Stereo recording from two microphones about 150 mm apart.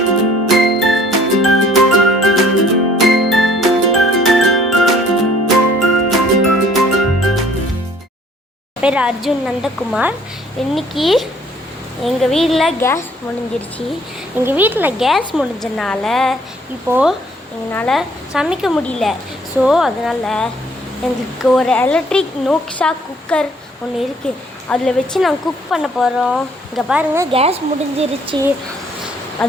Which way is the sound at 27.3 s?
40° right (ahead or behind).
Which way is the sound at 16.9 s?
10° right (ahead or behind).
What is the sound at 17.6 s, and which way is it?
A woman's voice, 15° left (ahead or behind).